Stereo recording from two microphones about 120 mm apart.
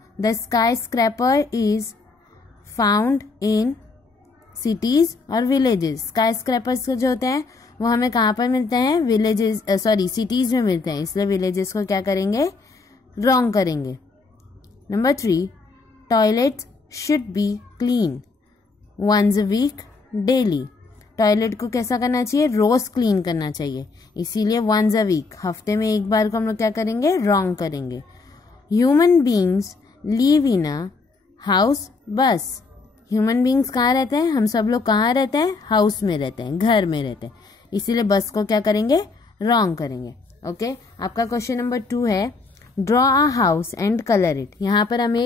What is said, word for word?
The skyscraper is found in cities और villages. Skyscrapers जो होते हैं वो हमें कहाँ पर मिलते हैं? विलेजेस सॉरी सिटीज में मिलते हैं, इसलिए विलेजेस को क्या करेंगे? रॉन्ग करेंगे. Number three, toilets should be clean once a week daily. Toilet को कैसा करना चाहिए? रोज क्लीन करना चाहिए, इसीलिए वंस अ वीक, हफ्ते में एक बार को हम लोग क्या करेंगे? रॉन्ग करेंगे. Human beings live in a house बस. ह्यूमन बींग्स कहाँ रहते हैं? हम सब लोग कहाँ रहते हैं? हाउस में रहते हैं, घर में रहते हैं, इसीलिए बस को क्या करेंगे? रॉन्ग करेंगे. Okay okay? आपका क्वेश्चन नंबर टू है draw a house and colour it. यहाँ पर हमें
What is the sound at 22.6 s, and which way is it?
A woman's voice, 30° left (ahead or behind).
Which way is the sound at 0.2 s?
25° left (ahead or behind).